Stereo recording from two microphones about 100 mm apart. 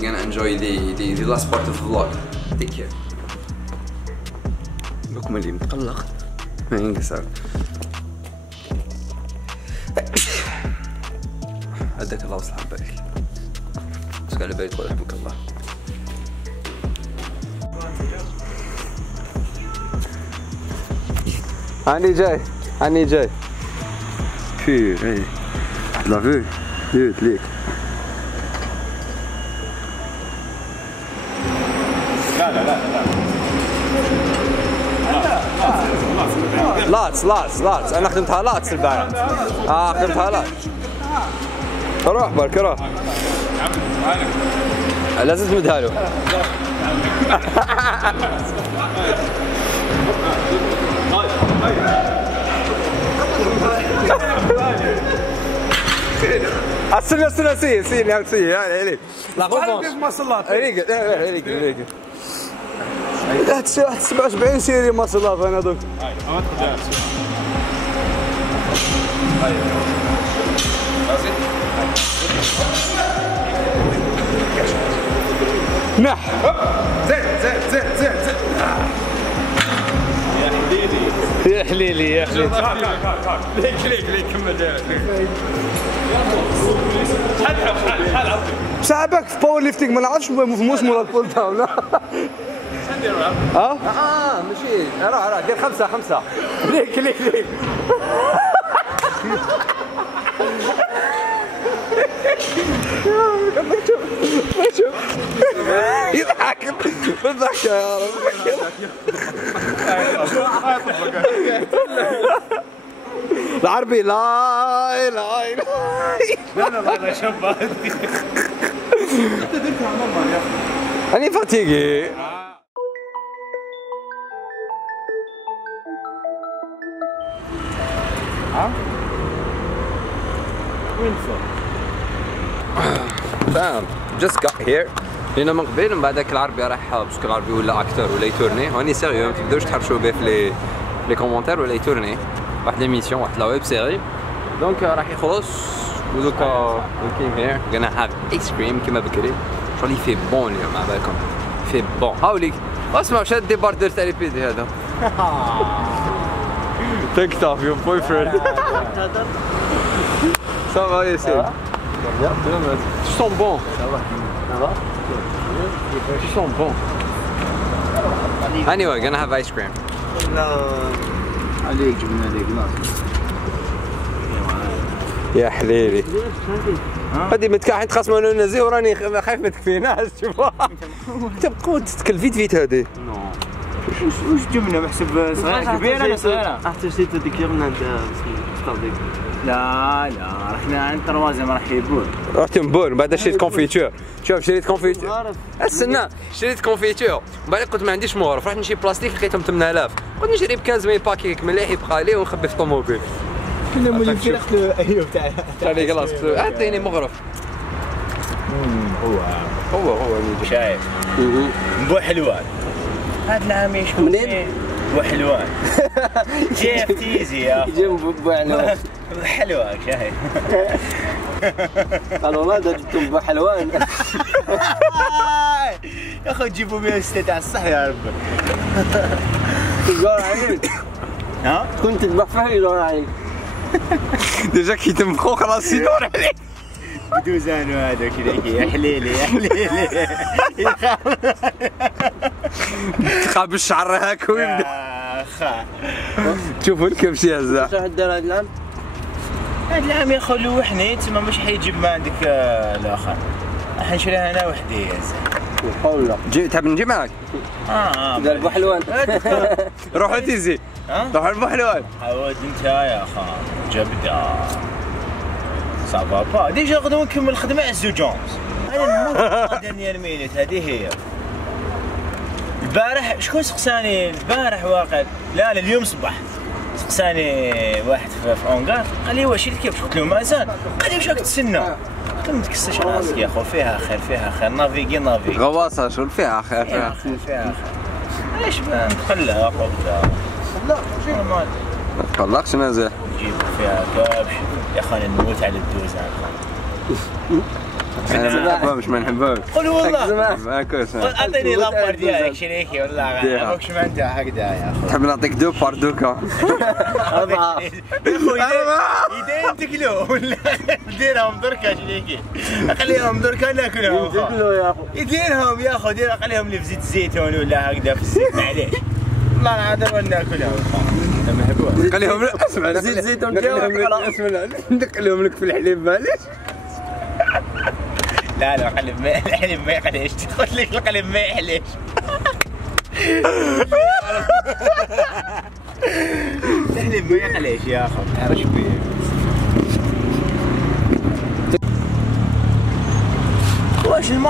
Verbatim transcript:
and enjoy the, the, the last part of the vlog. Take care. بكم اللي متقلق ما ينقصر. عدك الله وصل بالك. بس على بالي تقول رحمك الله. أنا جاي أنا جاي. في إيه لا في يوت ليك. لا لا لا لا. لاتس لاتس لاتس أنا خدمتها لاتس البارح. آه خدمتها لاتس. روح برك روح. لازم تمدها له. استنى استنى سي سي نعم سي يعني عليك. لا غوفونس. ما صلات. عليك عليك عليك. واحد سبعة وسبعين سيري ما صلات انا دوك. نح زين زين زين زين زين يا حليلي يا حليلي ليك ليك ليك كمل حل حل بسحبك في باور ليفتنج ما نعرفش في موسم ولا البول داون اه اه ماشي راه راه دير خمسه خمسه ليك ليك ليك شوف يضحك بالضحك يا رب العربي لا لا لا لا لا شباب انت درتها ماما يا اخي اني فاتيقي ها وين فاهم just got here لأن من قبل من بعد ذاك العربي راح باسكو العربي ولا أكتر ولا يتورني هاني سيريو ما تبداوش تحرشوا به في لي لي كومونتير ولا يتورني واحد ليميسيون واحد لا ويب سيري دونك راح يخلص ودوكا we came here we're gonna have ice cream كيما بكري شغل يفي بون اليوم على بالكم يفي بون هاوليك اسمع شاد ديبار درت على بيدي هذا take it off your boyfriend ça va Yassine bien bien tu sens bon ça va ça va tu sens bon anyway we're gonna have ice cream لا عليك جبنا عليك يا حليلي هذه متكاحل تخصموا لنا زي وراني خايف ما تكفيناش شوفوا تبقى تتكلفيت فيت هذه واش واش جبنا محسب صغيره كبيره ولا صغيره؟ حتى شريتو ديك اليوم من عند الصديق. لا لا رحنا عند طروازيام راح يبون. رحت نبون بعد شريت كونفيتور. شوف شريت كونفيتور. استنى شريت كونفيتور ومن بعد قلت ما عنديش مغرف رحت نشري بلاستيك لقيتهم ثمانية آلاف قلت نشري ب خمسة مية باكي مليح يبقى لي ونخبي في الطوموبيل. كنا مولي فرحت ايوب تاع خلي خلاص عطيني مغرف. هو هو هو شايف بو حلوان هاد العام يشكون منين؟ بو حلوان جاي في تيزي يا اخي جنب بو حلوان حلوان شايف قال والله جبتم بو حلوان يا اخي تجيبوا بها ستة تاع الصح يا ربي تدور عليك ها؟ تكون تذبح فيه يدور عليك ديجا كي تنبخو خلاص يدور عليك بدوزانو هذاك يا حليلي يا حليلي تخاب الشعر هاك ويبدا خا شوفوا الكبش يهزع شنو دار هذا العام؟ هذا العام يا خو لوحني تما مش حيجيب ما عندك الاخر راح نشريها انا وحدي يا زلمه حول جي تحب نجي معاك؟ اه دار بو حلوان روحوا تيزي روحوا لبو حلوان عود انت يا خا جبده صافا با ديجا غدوه نكمل الخدمه عزو جونز انا الموت ديال نير مينيت هذه هي البارح شكون سقساني البارح واقع لا لا اليوم صباح سقساني واحد في اونكار قال لي واش كيف قلت له مازال قال لي واش راك تسنى قلت له ما تكسرش راسك يا خو فيها خير فيها خير نافيكي نافيكي غواصه شغل فيها خير فيها خير فيها خير علاش نتقلق ولا لا شي نورمال ما تقلقش مازال نجيب فيها كابش يا خالي نموت على الدوزه انا ما نحبهمش ما نحبهمش قول والله ماكوش اعطيني لابار ديالك شريكي والله ما عرفوكش ما انت هكذا يا اخو تحب نعطيك دو بار دوكا اضعف يا خويا يدين تكلو ولا ديرهم دركا شريكي خليهم دركا ناكلهم تكلو يا اخو يديرهم يا اخو دير خليهم لي في زيت الزيتون ولا هكذا في الزيت معليش والله العظيم ناكلهم خليهم اسمع زيت الزيتون ديالك اسمع ندقلهم لك في الحليب معليش لا لا القلب ما الحليب ما يحليش تقول لك القلب ما يحليش الحليب ما يحليش يا اخو ما تعرفش بيه واش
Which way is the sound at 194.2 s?
30° left (ahead or behind).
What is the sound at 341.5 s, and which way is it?
Vehicle, 40° right (ahead or behind).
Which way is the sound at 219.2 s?
Centre (ahead or behind).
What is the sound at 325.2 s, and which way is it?
A man's voice, 25° right (ahead or behind).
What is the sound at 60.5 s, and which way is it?
Speech, 35° left (ahead or behind).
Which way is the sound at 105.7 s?
5° left (ahead or behind).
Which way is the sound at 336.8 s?
10° right (ahead or behind).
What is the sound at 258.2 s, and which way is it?
Speech, 30° right (ahead or behind).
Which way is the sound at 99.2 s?
35° right (ahead or behind).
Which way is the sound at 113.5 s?
10° left (ahead or behind).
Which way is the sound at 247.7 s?
40° right (ahead or behind).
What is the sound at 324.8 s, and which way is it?
Speech, 10° right (ahead or behind).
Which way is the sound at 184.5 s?
25° left (ahead or behind).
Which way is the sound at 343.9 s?
25° left (ahead or behind).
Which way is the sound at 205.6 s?
5° left (ahead or behind).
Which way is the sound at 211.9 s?
Centre (ahead or behind).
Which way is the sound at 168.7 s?
Centre (ahead or behind).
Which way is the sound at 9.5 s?
Centre (ahead or behind).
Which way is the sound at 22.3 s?
Centre (ahead or behind).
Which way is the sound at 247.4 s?
15° left (ahead or behind).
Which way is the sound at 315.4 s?
10° right (ahead or behind).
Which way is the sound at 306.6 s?
35° right (ahead or behind).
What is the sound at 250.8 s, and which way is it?
Speech, 20° right (ahead or behind).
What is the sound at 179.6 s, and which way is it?
Speech, 35° right (ahead or behind).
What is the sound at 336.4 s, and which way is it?
Chuckle, 10° left (ahead or behind).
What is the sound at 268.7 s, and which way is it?
Speech, 5° left (ahead or behind).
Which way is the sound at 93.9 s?
40° right (ahead or behind).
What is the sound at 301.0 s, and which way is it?
Speech, centre (ahead or behind).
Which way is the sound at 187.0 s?
5° right (ahead or behind).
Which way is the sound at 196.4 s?
5° left (ahead or behind).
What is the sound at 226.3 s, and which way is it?
Speech, 5° right (ahead or behind).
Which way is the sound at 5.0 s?
Centre (ahead or behind).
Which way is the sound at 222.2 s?
40° right (ahead or behind).